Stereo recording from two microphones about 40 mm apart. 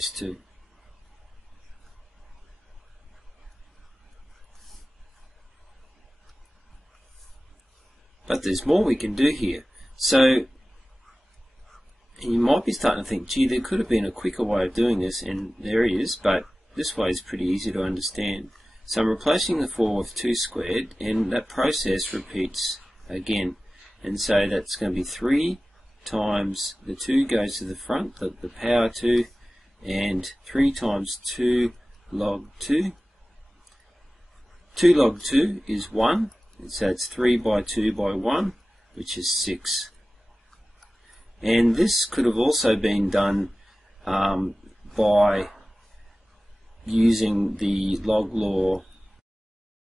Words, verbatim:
two. But there's more we can do here. So you might be starting to think, gee, there could have been a quicker way of doing this, and there is, but this way is pretty easy to understand. So I'm replacing the four with two squared, and that process repeats again. And so that's going to be three times the two goes to the front, the, the power two, and three times two log two. two log two is one, so it's three by two by one, which is six. And this could have also been done um, by using the log law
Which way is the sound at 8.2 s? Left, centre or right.
Centre.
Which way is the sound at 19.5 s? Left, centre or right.
Right.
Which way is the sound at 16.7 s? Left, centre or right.
Centre.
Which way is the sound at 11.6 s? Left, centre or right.
Centre.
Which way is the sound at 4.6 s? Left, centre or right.
Centre.